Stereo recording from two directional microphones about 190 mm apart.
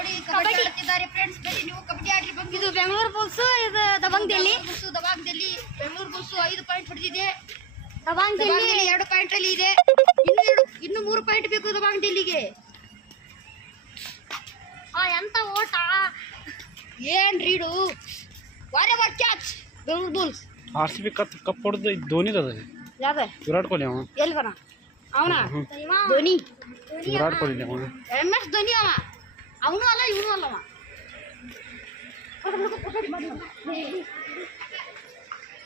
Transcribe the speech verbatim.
ಕಬಡ್ಡಿ ಆಡ್ತಿದ್ದಾರೆ ಫ್ರೆಂಡ್ಸ್. ಬನ್ನಿ ನೀವು ಕಬಡ್ಡಿ ಆಡಿ ಬಂದು. ಇದು ಬೆಂಗಳೂರು ಬುಲ್ಸ್, ಇದು ದಬಂಗ್ ದಿಲ್ಲಿ. ದಬಂಗ್ ದಿಲ್ಲಿ ಬೆಂಗಳೂರು ಬುಲ್ಸ್ ಐದು ಪಾಯಿಂಟ್ ಹೊಡೆದಿದೆ. ದಬಂಗ್ ದಿಲ್ಲಿ ಎರಡು ಪಾಯಿಂಟ್ ಅಲ್ಲಿ ಇದೆ. ಇನ್ನು ಎರಡು ಇನ್ನು ಮೂರು ಪಾಯಿಂಟ್ ಬೇಕು ದಬಂಗ್ ದಿಲ್ಲಿಗೆ. ಆ ಎಂತ ಓಟ ಏನ್ reed ವಾರೆ what catch Bengaluru Bulls. R C B cup cup ಹೊಡೆದ ಧೋನಿ ಅದ. ಯಾವ್ದು? ವಿರಾಟ್ ಕೊಹ್ಲಿ. ಅವ ಎಲ್ಲಿ ಬರ ಅವನ ಧೋನಿ. ವಿರಾಟ್ ಕೊಹ್ಲಿ ಅವನ ಎಂ ಎಸ್ ಧೋನಿ. ಅವ ಅವನು ಅಲ್ಲ ಇವನು ಅಲ್ಲವ.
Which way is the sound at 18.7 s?
45° left (ahead or behind).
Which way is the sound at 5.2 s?
50° left (ahead or behind).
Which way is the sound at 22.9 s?
35° left (ahead or behind).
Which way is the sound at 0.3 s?
30° left (ahead or behind).